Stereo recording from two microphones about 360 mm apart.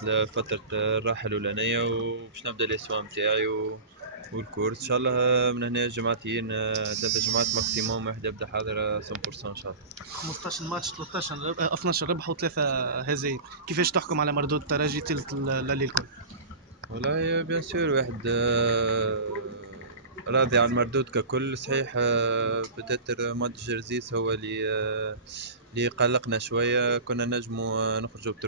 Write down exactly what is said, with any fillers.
لفترة الراحة الأولانية وباش نبدا الاسوام تاعي و... والكورس ان شاء الله من هنا جمعتين ثلاثة جمعات ماكسيموم واحد يبدا حاضر مية بالمية ان شاء الله. خمسطاش ماتش ثلاثطاش اثناش ربح وثلاثة هزايم، كيفاش تحكم على مردود الترجي تلت الليل الكل؟ والله بيان سور واحد راضي على المردود ككل، صحيح بتاتر ماتش جرزيس هو اللي اللي قلقنا شويه، كنا نجموا نخرجوا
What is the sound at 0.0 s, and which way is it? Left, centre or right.
Speech, right.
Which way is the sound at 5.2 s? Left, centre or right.
Right.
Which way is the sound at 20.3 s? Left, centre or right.
Right.